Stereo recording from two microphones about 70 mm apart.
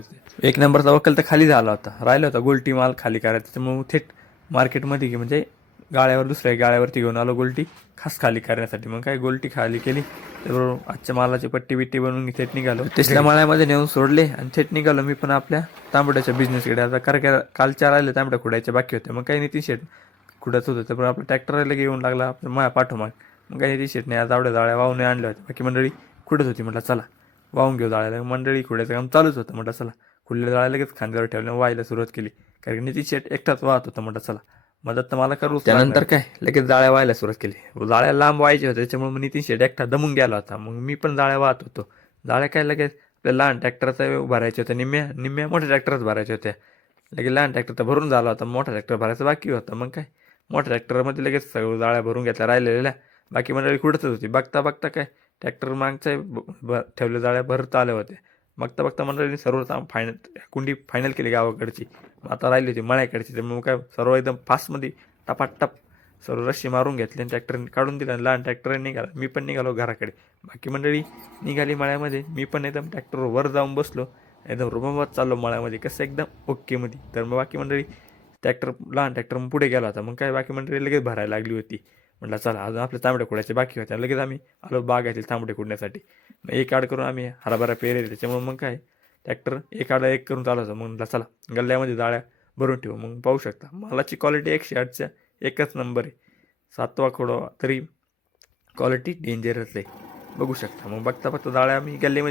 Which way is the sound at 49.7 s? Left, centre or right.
Left.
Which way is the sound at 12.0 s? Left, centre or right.
Left.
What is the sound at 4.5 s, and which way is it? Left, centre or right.
Speech, left.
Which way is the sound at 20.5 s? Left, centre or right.
Left.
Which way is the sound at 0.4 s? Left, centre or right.
Left.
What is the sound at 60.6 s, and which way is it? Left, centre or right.
Speech, left.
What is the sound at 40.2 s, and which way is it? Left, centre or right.
Speech, left.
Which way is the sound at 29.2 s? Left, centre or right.
Left.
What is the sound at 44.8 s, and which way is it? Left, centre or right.
Speech, left.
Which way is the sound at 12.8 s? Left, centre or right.
Left.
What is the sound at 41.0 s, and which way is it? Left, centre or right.
Speech, left.